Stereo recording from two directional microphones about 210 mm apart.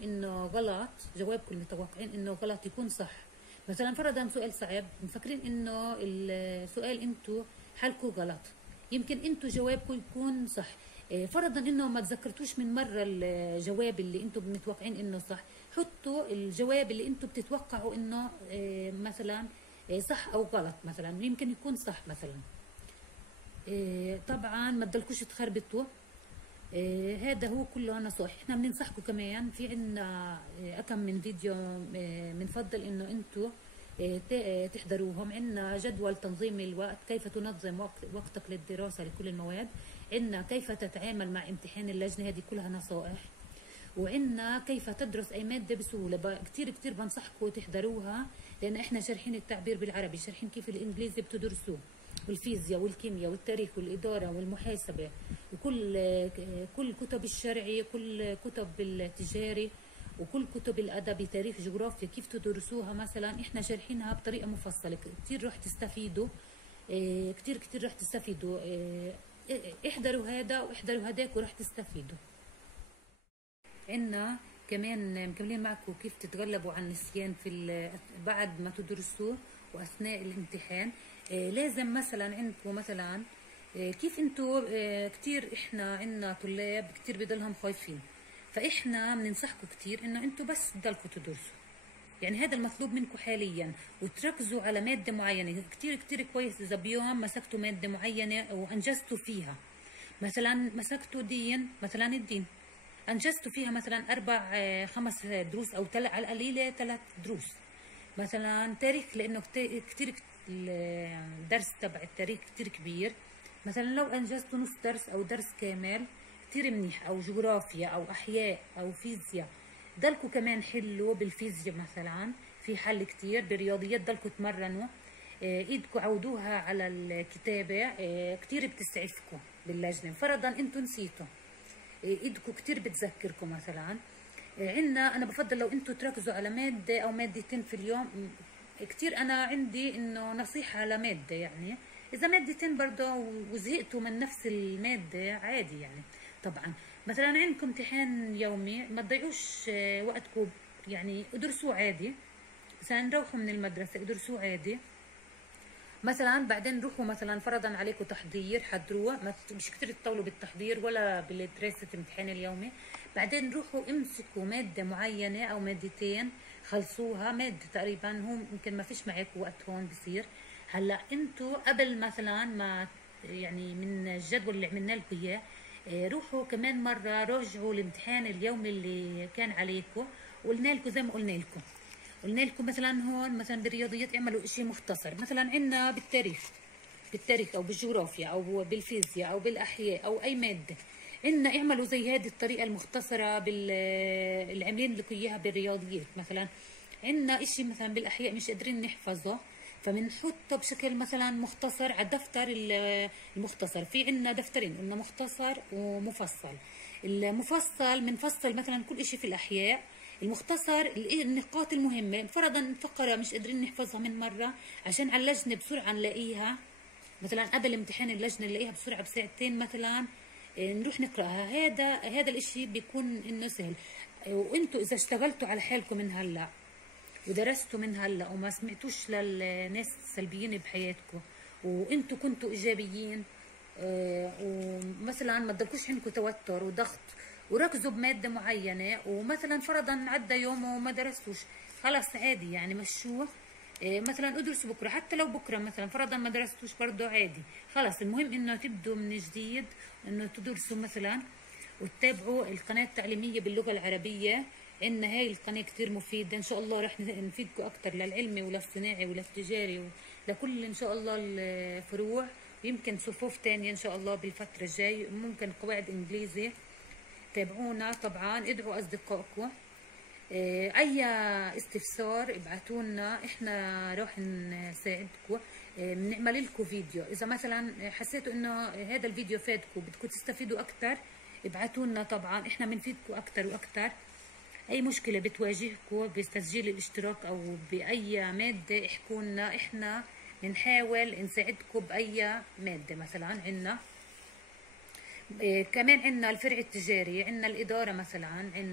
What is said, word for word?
انه غلط، جوابكم متوقعين انه غلط يكون صح. مثلا فرضا سؤال صعب مفكرين انه السؤال انتو حالكم غلط، يمكن انتو جوابكم يكون صح. فرضا انه ما تذكرتوش من مره الجواب اللي انتو متوقعين انه صح، حطوا الجواب اللي انتو بتتوقعوا انه مثلا صح او غلط، مثلا يمكن يكون صح مثلا. طبعا ما تضلكوش تخربطوا، هذا هو كله نصائح. احنا بننصحكم كمان، في عنا اكم من فيديو بنفضل انه انتو تحضروهم. عندنا جدول تنظيم الوقت، كيف تنظم وقتك للدراسة لكل المواد، عندنا كيف تتعامل مع امتحان اللجنة، هذه كلها نصائح، وعندنا كيف تدرس اي مادة بسهولة. كتير كتير بنصحكم تحضروها، لان احنا شارحين التعبير بالعربي، شارحين كيف الانجليزي بتدرسوه، والفيزياء والكيمياء والتاريخ والإدارة والمحاسبة، وكل كل كتب الشرعي، كل كتب التجاري، وكل كتب الأدبي، تاريخ، جغرافيا، كيف تدرسوها مثلا احنا شارحينها بطريقة مفصلة. كتير رح تستفيدوا، كتير كتير رح تستفيدوا. احضروا هذا واحضروا هداك ورح تستفيدوا. عنا كمان مكملين معكم كيف تتغلبوا عن النسيان في بعد ما تدرسوه واثناء الامتحان. لازم مثلا عندكم مثلا كيف انتوا كتير، احنا عندنا طلاب كتير بضلهم خايفين، فاحنا بننصحكم كتير انه انتوا بس تضلكم تدرسوا، يعني هذا المطلوب منكم حاليا، وتركزوا على ماده معينه. كتير كتير كويس اذا بيوم مسكتوا ماده معينه وانجزتوا فيها، مثلا مسكتوا دين، مثلا الدين انجزتوا فيها مثلا اربع خمس دروس او تل... على القليله ثلاث دروس. مثلا تاريخ، لانه كتير الدرس تبع التاريخ كتير كبير، مثلا لو انجزتوا نص درس او درس كامل كتير منيح، او جغرافيا او احياء او فيزياء. ضلكوا كمان حلوا بالفيزياء، مثلا في حل كتير، بالرياضيات ضلكوا تمرنوا، ايدكم عودوها على الكتابه، كتير بتسعفكم باللجنه. فرضا انتوا نسيتوا، ايدكم كتير بتذكركم. مثلا عندنا انا بفضل لو انتوا تركزوا على ماده او مادتين في اليوم كتير. انا عندي انه نصيحه على ماده، يعني اذا مادتين برضه وزهقتوا من نفس الماده عادي يعني. طبعا مثلا عندكم امتحان يومي، ما تضيعوش وقتكم، يعني ادرسوه عادي. مثلا روحوا من المدرسه ادرسوه عادي، مثلا بعدين روحوا مثلا فرضا عليكم تحضير، حضروه، مش كتير تطولوا بالتحضير ولا بدراسه الامتحان اليومي. بعدين روحوا امسكوا ماده معينه او مادتين، خلصوها. ماده تقريبا هو يمكن ما فيش معاكم وقت هون بصير. هلا انتوا قبل مثلا ما يعني من الجدول اللي عملنا لكم اياه، روحوا كمان مره راجعوا الامتحان اليومي اللي كان عليكم، وقلنا لكم زي ما قلنا لكم قلنا لكم مثلا هون مثلا بالرياضيات اعملوا شيء مختصر. مثلا عندنا بالتاريخ بالتاريخ او بالجغرافيا او بالفيزياء او بالاحياء او اي ماده، عندنا اعملوا زي هذه الطريقه المختصره بال اللي عاملين لكم اياها بالرياضيات. مثلا عندنا شيء مثلا بالاحياء مش قادرين نحفظه، فبنحطه بشكل مثلا مختصر على الدفتر المختصر. في عندنا دفترين، قلنا مختصر ومفصل. المفصل بنفصل مثلا كل شيء في الاحياء، المختصر النقاط المهمه. فرضا فقره مش قادرين نحفظها من مره، عشان على اللجنه بسرعه نلاقيها، مثلا قبل امتحان اللجنه نلاقيها بسرعه بساعتين مثلا نروح نقراها. هذا هذا الاشي بيكون انه سهل. وانتوا اذا اشتغلتوا على حالكم من هلا ودرستوا من هلا وما سمعتوش للناس السلبيين بحياتكم، وانتوا كنتوا ايجابيين، ومثلا ما تضلكوش عندكم توتر وضغط، وركزوا بماده معينه، ومثلا فرضا عدى يوم وما درستوش، خلص عادي يعني مشوه. مثلا ادرسوا بكره، حتى لو بكره مثلا فرضا ما درستوش برضه عادي، خلص. المهم انه تبدوا من جديد، انه تدرسوا مثلا وتتابعوا القناه التعليميه باللغه العربيه. عندنا هاي القناه كثير مفيده، ان شاء الله رح نفيدكم اكثر للعلمي وللصناعي وللتجاري ولكل ان شاء الله الفروع. يمكن صفوف ثانيه ان شاء الله بالفتره الجاي، ممكن قواعد انجليزي. تابعونا طبعا، ادعوا اصدقائكم. اي استفسار ابعتوا لنا، احنا راح نساعدكم، بنعمل لكم فيديو. اذا مثلا حسيتوا انه هذا الفيديو فادكم بدكم تستفيدوا اكثر، ابعتوا لنا طبعا، احنا بنفيدكم اكثر واكثر. اي مشكله بتواجهكم بتسجيل الاشتراك او باي ماده احكوا لنا، احنا بنحاول نساعدكم باي ماده. مثلا عندنا كمان عندنا الفرع التجاري، عندنا الاداره مثلا، عندنا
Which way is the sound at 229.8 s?
60° right (ahead or behind).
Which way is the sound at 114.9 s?
55° right (ahead or behind).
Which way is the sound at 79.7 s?
30° right (ahead or behind).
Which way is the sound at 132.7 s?
45° right (ahead or behind).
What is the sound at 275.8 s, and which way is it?
A woman's voice, 50° right (ahead or behind).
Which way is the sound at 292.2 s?
50° right (ahead or behind).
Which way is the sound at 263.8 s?
35° right (ahead or behind).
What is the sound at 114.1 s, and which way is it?
A woman's voice, 55° right (ahead or behind).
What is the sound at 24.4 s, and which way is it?
Speech, 40° right (ahead or behind).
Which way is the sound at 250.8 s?
55° right (ahead or behind).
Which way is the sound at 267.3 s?
50° right (ahead or behind).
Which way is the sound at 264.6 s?
50° right (ahead or behind).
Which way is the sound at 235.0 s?
50° right (ahead or behind).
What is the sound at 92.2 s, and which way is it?
A woman's voice, 55° right (ahead or behind).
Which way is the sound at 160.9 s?
50° right (ahead or behind).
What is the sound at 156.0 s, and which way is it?
A woman's voice, 55° right (ahead or behind).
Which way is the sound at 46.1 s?
40° right (ahead or behind).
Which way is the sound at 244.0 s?
50° right (ahead or behind).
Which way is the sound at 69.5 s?
35° right (ahead or behind).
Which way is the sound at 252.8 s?
55° right (ahead or behind).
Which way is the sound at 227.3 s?
55° right (ahead or behind).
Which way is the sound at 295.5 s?
50° right (ahead or behind).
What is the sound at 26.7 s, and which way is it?
Speech, 40° right (ahead or behind).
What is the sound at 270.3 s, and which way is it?
A woman's voice, 50° right (ahead or behind).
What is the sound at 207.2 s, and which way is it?
A woman's voice, 45° right (ahead or behind).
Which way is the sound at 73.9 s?
45° right (ahead or behind).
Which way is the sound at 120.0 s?
60° right (ahead or behind).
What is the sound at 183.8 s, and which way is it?
A woman's voice, 55° right (ahead or behind).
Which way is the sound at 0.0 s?
35° right (ahead or behind).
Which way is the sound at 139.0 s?
50° right (ahead or behind).